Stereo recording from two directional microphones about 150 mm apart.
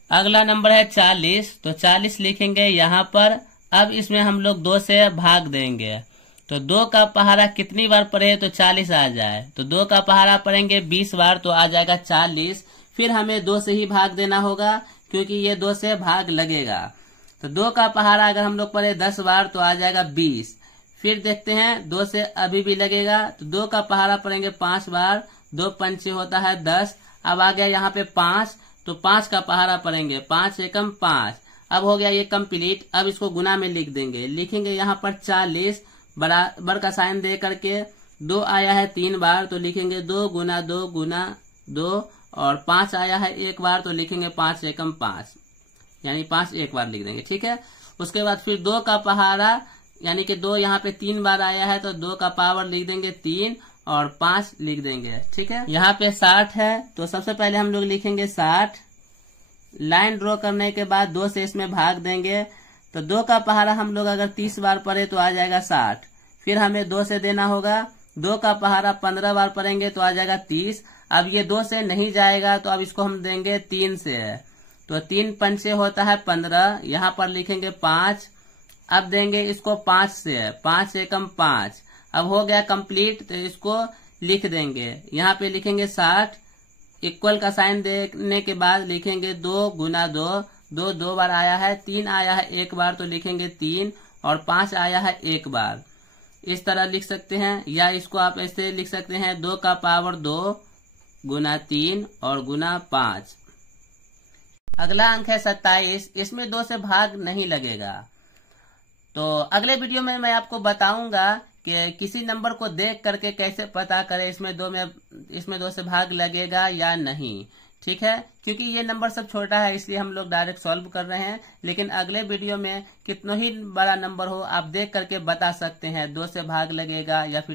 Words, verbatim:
अगला नंबर है चालीस, तो चालीस लिखेंगे यहाँ पर। अब इसमें हम लोग दो से भाग देंगे, तो दो का पहाड़ा कितनी बार पढ़े तो चालीस आ जाए, तो दो का पहाड़ा पढ़ेंगे बीस बार तो आ जाएगा चालीस। फिर हमें दो से ही भाग देना होगा क्योंकि ये दो से भाग लगेगा, तो दो का पहाड़ा अगर हम लोग पढ़े दस बार तो आ जाएगा बीस। फिर देखते हैं दो से अभी भी लगेगा, तो दो का पहाड़ा पढ़ेंगे पांच बार, दो पंचे होता है दस। अब आ गया यहाँ पे पांच, तो पांच का पहाड़ा पढ़ेंगे, पांच एकम पांच। अब हो गया ये कंप्लीट। अब इसको गुना में लिख देंगे, लिखेंगे यहाँ पर चालीस बराबर का साइन दे करके, दो आया है तीन बार तो लिखेंगे दो गुना दो गुना दो, और पांच आया है एक बार तो लिखेंगे पांच एकम पांच, यानी पांच एक बार लिख देंगे। ठीक है, उसके बाद फिर दो का पहाड़ा यानी कि दो यहाँ पे तीन बार आया है तो दो का पावर लिख देंगे तीन और पांच लिख देंगे। ठीक है, यहाँ पे साठ है तो सबसे पहले हम लोग लिखेंगे साठ। लाइन ड्रॉ करने के बाद दो से इसमें भाग देंगे, तो दो का पहाड़ा हम लोग अगर तीस बार पढ़े तो आ जाएगा साठ। फिर हमें दो से देना होगा, दो का पहाड़ा पंद्रह बार पढ़ेंगे तो आ जाएगा तीस। अब ये दो से नहीं जाएगा तो अब इसको हम देंगे तीन से, तो तीन पंचे होता है पंद्रह, यहाँ पर लिखेंगे पांच। अब देंगे इसको पांच से, पांच एकम पांच। अब हो गया कंप्लीट, तो इसको लिख देंगे, यहाँ पे लिखेंगे साठ, इक्वल का साइन देने के बाद लिखेंगे दो गुना दो, दो दो बार आया है, तीन आया है एक बार तो लिखेंगे तीन, और पांच आया है एक बार। इस तरह लिख सकते हैं, या इसको आप ऐसे लिख सकते हैं दो का पावर दो गुना तीन और गुना पांच। अगला अंक है सत्ताईस, इसमें दो से भाग नहीं लगेगा। तो अगले वीडियो में मैं आपको बताऊंगा कि किसी नंबर को देख करके कैसे पता करें इसमें दो में इसमें दो से भाग लगेगा या नहीं। ठीक है, क्योंकि ये नंबर सब छोटा है इसलिए हम लोग डायरेक्ट सॉल्व कर रहे हैं, लेकिन अगले वीडियो में कितना ही बड़ा नंबर हो आप देख करके बता सकते हैं दो से भाग लगेगा या फिर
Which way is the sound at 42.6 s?
25° left (ahead or behind).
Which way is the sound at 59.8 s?
25° left (ahead or behind).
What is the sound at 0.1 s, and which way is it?
Speech, 35° left (ahead or behind).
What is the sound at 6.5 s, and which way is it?
Speech, 60° left (ahead or behind).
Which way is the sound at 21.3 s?
25° left (ahead or behind).